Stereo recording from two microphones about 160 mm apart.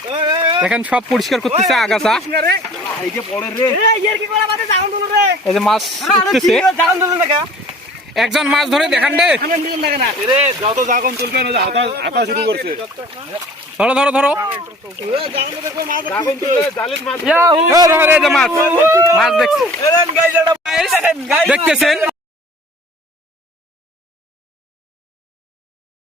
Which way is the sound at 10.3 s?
40° right (ahead or behind).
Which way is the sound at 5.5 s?
Centre (ahead or behind).